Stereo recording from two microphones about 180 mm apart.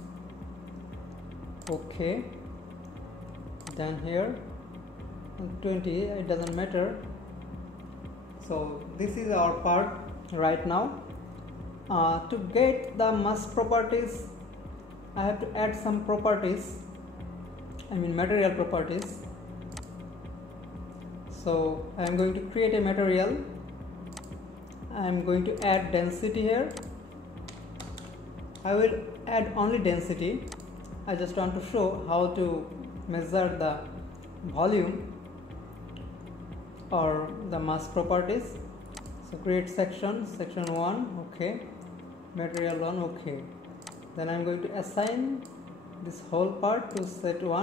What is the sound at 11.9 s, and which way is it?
Speech, 35° left (ahead or behind).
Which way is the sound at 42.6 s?
35° left (ahead or behind).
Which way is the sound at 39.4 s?
35° left (ahead or behind).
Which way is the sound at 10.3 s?
30° left (ahead or behind).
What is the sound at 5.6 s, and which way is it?
Speech, 30° left (ahead or behind).